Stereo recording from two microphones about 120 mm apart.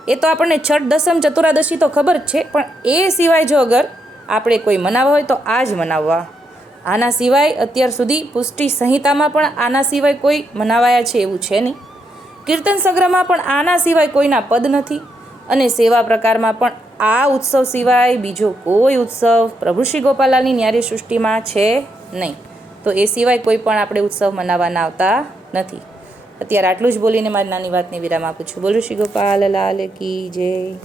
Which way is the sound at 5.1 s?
25° left (ahead or behind).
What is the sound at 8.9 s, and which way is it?
A woman's voice, 5° right (ahead or behind).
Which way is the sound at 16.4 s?
5° right (ahead or behind).